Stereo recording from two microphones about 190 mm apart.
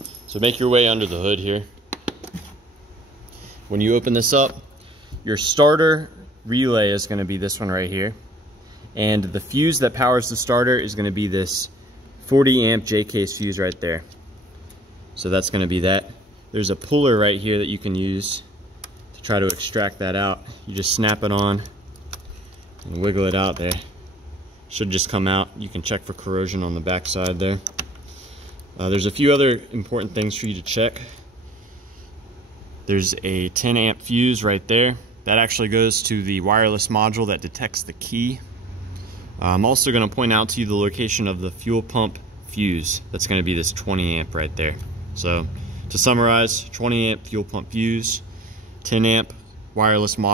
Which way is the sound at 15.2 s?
25° right (ahead or behind).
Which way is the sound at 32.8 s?
50° right (ahead or behind).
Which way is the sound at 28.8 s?
30° right (ahead or behind).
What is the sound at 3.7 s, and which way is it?
Speech, 45° right (ahead or behind).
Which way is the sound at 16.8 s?
30° right (ahead or behind).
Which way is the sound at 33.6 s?
40° right (ahead or behind).